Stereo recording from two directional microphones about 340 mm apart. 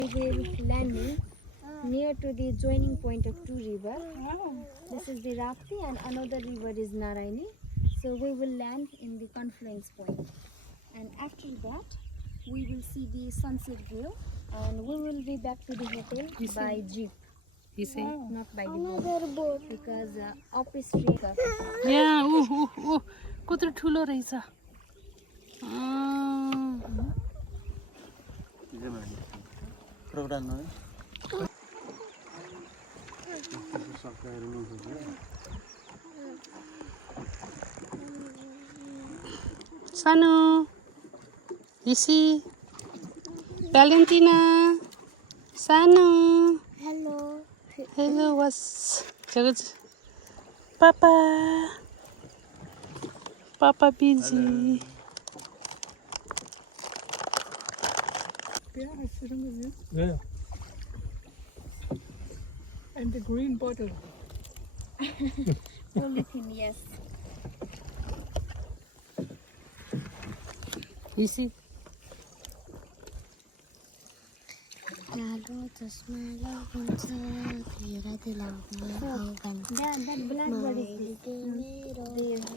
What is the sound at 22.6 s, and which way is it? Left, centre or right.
Speech, centre.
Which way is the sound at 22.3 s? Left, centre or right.
Right.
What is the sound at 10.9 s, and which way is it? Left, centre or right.
Speech, left.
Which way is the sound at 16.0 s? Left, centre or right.
Centre.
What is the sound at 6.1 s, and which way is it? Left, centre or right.
Speech, centre.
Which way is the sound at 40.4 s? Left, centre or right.
Centre.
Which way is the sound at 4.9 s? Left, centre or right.
Centre.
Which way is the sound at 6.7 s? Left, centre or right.
Left.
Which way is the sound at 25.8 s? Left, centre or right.
Centre.